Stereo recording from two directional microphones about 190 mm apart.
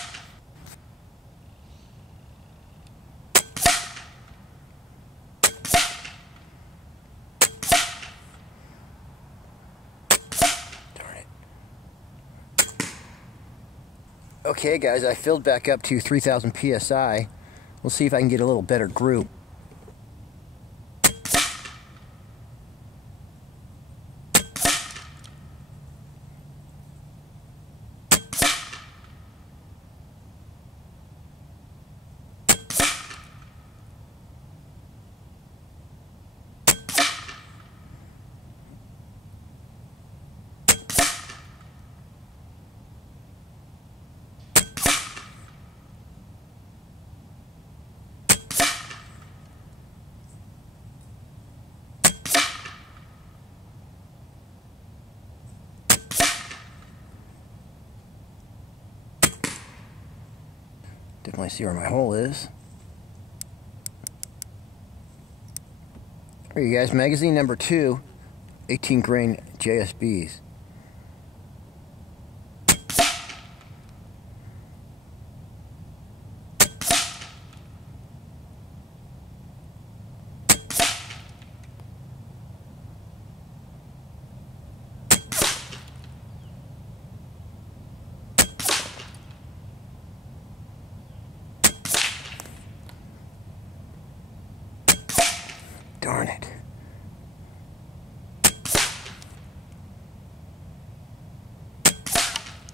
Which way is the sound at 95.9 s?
45° left (ahead or behind).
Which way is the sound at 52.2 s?
Centre (ahead or behind).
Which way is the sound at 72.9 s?
Centre (ahead or behind).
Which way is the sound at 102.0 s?
Centre (ahead or behind).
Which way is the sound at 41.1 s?
Centre (ahead or behind).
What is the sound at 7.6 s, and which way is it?
Whip, centre (ahead or behind).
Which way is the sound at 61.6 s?
45° left (ahead or behind).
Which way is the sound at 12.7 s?
Centre (ahead or behind).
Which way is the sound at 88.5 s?
Centre (ahead or behind).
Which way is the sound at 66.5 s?
45° left (ahead or behind).